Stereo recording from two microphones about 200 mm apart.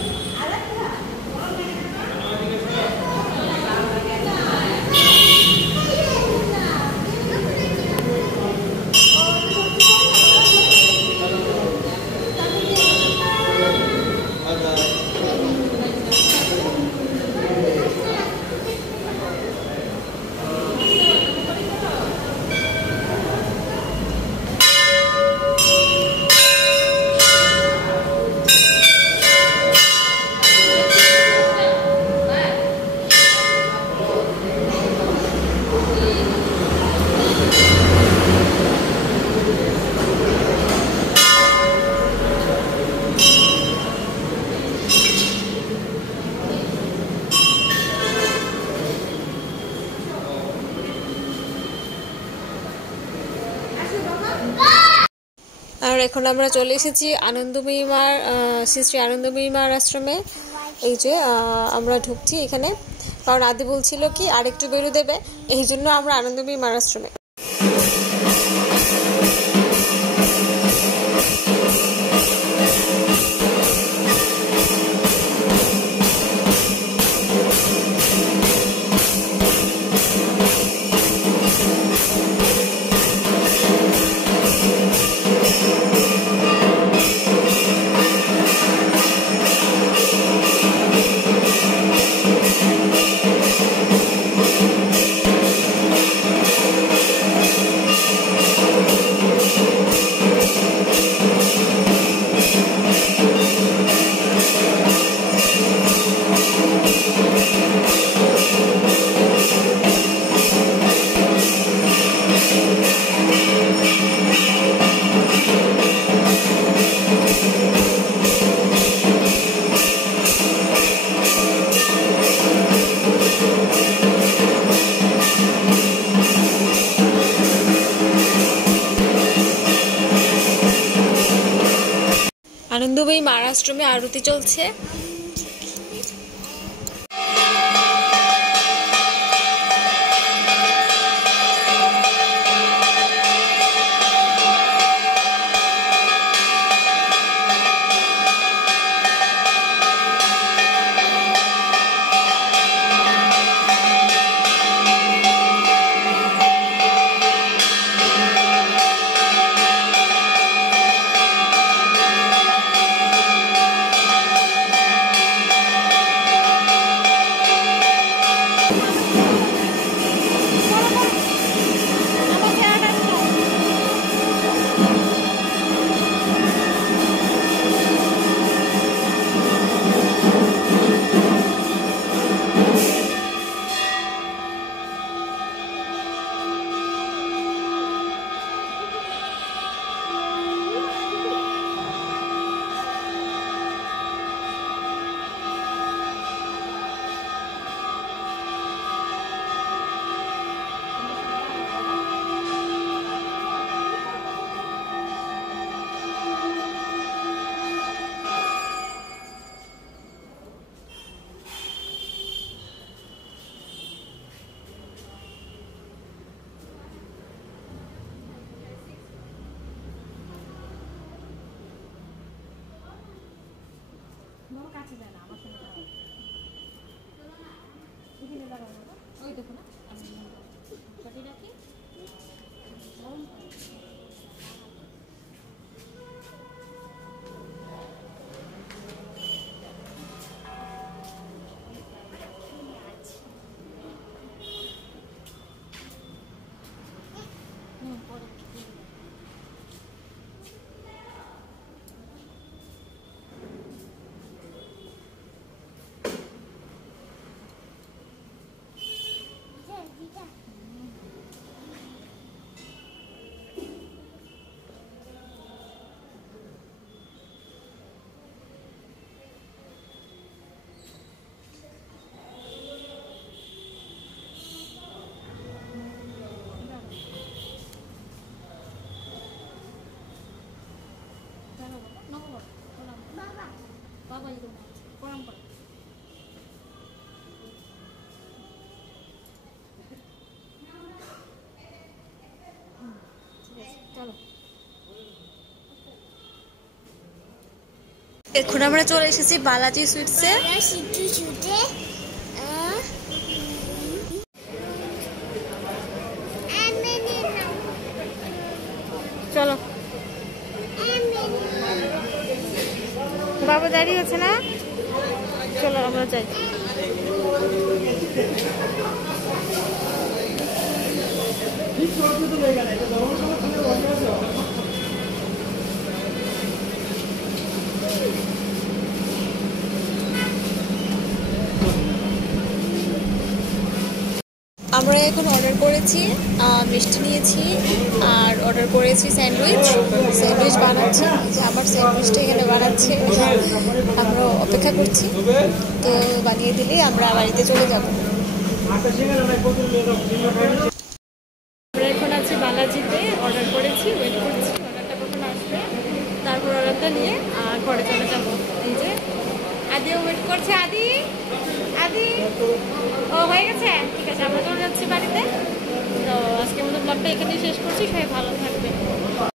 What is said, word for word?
আর এখন আমরা চলে এসেছি আনন্দময়ী মার শ্রী শ্রী আনন্দময়ী মার আশ্রমে। এই যে আমরা ঢুকছি এখানে, কারণ আদি বলছিল কি আরেকটু বেরো দেবে, এই জন্য আমরা আনন্দময়ী মার আশ্রমে। আনন্দময়ী মার আশ্রমে আরতি চলছে। ওই দেখো না চটি রাখি বাবা এই রুমে আছে গরম করে চলো এখন আমরা চলে এসেছি বালাজি সুইটসে চলো বাবা দাঁড়িয়ে আছে না চলো আমরা যাই আমরা এখন অর্ডার করেছি মিষ্টি নিয়েছি আর অর্ডার করেছি স্যান্ডউইচ স্যান্ডউইচ বানাচ্ছি যে আমার স্যান্ডউইচটা এখানে বানাচ্ছে আমরা অপেক্ষা করছি তো বানিয়ে দিলেই আমরা বাড়িতে চলে যাব আমরা এখন আছি বালাজিতে অর্ডার করেছি ওয়েট করছি অর্ডারটা কখন আসবে তারপর অর্ডারটা নিয়ে আর ঘরে চলে যাবো এই যে আদিও ওয়েট করছে আদি আদি ও হয়ে গেছে ঠিক আছে আমরা চলে যাচ্ছি বাড়িতে তো আজকের মতো ব্লগটা এখানেই শেষ করছি সবাই ভালো থাকবে।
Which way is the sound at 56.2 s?
20° left (ahead or behind).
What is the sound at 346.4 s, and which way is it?
Speech, 15° left (ahead or behind).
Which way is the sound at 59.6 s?
50° left (ahead or behind).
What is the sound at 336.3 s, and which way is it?
Speech, 25° left (ahead or behind).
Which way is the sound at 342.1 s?
15° left (ahead or behind).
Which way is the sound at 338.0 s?
25° left (ahead or behind).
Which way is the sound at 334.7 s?
30° left (ahead or behind).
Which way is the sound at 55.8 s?
5° left (ahead or behind).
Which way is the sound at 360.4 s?
15° right (ahead or behind).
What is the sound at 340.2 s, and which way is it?
A man's voice, 15° left (ahead or behind).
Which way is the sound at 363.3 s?
10° right (ahead or behind).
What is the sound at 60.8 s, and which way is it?
A woman's voice, 15° left (ahead or behind).